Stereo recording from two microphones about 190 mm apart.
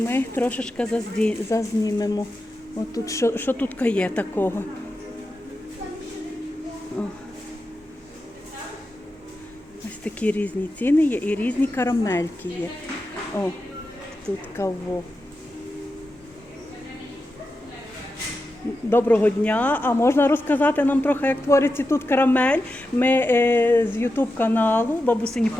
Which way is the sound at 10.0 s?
5° left (ahead or behind).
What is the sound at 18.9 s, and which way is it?
A woman's voice, 10° left (ahead or behind).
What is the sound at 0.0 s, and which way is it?
Speech, 10° left (ahead or behind).